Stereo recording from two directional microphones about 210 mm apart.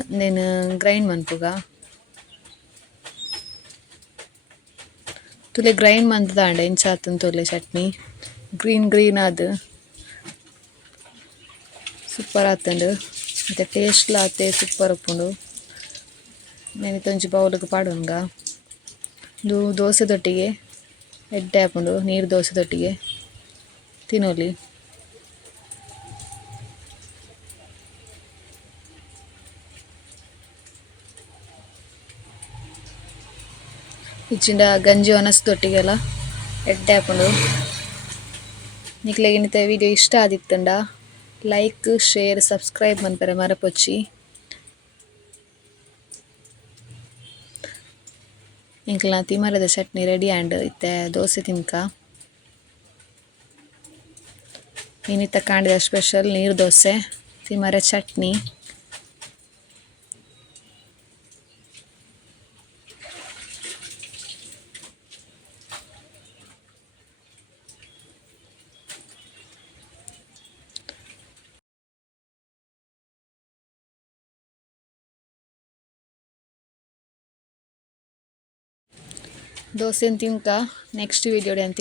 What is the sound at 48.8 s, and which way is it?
Speech, 25° left (ahead or behind).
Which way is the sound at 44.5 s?
25° left (ahead or behind).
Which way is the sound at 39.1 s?
30° left (ahead or behind).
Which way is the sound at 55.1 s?
30° left (ahead or behind).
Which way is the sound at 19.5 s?
25° left (ahead or behind).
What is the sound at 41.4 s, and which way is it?
Speech, 30° left (ahead or behind).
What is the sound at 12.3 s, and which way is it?
A woman's voice, 25° left (ahead or behind).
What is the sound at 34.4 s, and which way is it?
Speech, 20° left (ahead or behind).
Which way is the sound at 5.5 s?
25° left (ahead or behind).